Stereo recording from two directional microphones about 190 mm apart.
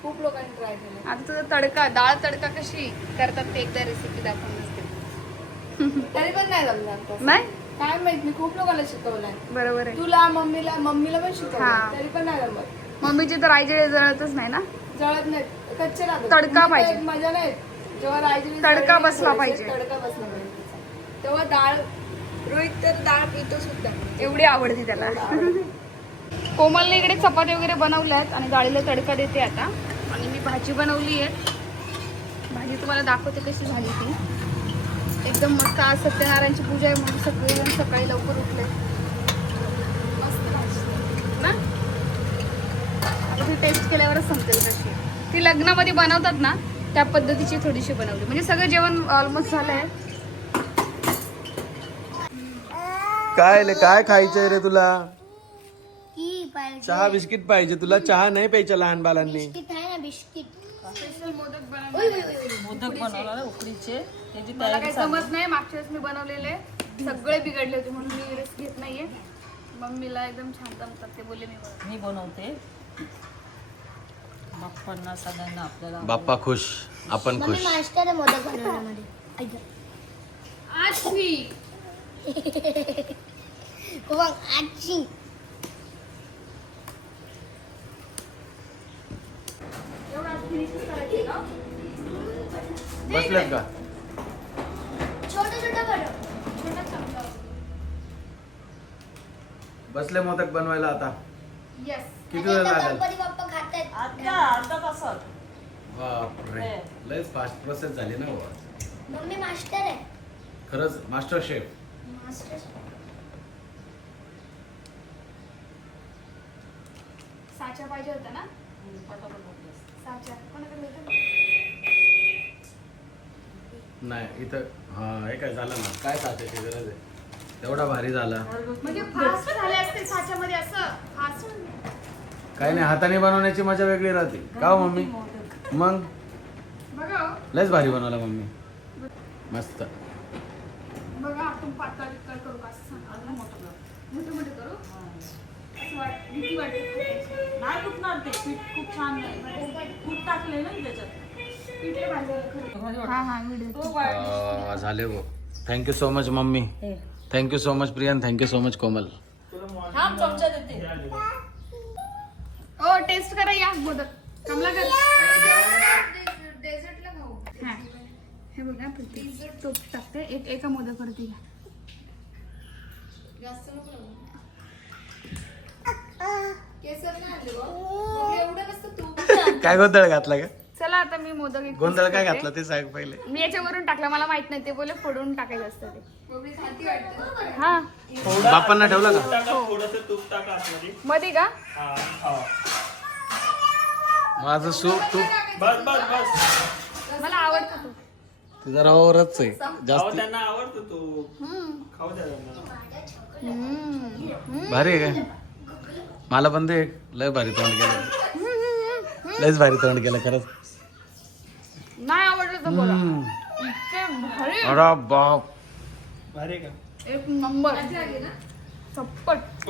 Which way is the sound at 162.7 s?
Centre (ahead or behind).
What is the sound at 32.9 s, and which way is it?
Speech, 5° left (ahead or behind).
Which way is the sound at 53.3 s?
15° right (ahead or behind).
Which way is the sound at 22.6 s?
55° left (ahead or behind).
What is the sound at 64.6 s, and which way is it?
A woman's voice, centre (ahead or behind).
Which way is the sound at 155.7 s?
10° right (ahead or behind).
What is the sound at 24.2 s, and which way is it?
A man's voice, 10° left (ahead or behind).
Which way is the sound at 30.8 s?
5° left (ahead or behind).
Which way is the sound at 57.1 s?
30° right (ahead or behind).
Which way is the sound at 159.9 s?
25° right (ahead or behind).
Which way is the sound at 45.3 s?
5° right (ahead or behind).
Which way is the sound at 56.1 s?
Centre (ahead or behind).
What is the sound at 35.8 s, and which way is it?
Speech, 20° right (ahead or behind).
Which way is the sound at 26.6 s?
5° left (ahead or behind).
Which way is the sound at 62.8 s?
5° left (ahead or behind).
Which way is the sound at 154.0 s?
Centre (ahead or behind).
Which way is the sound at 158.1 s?
20° left (ahead or behind).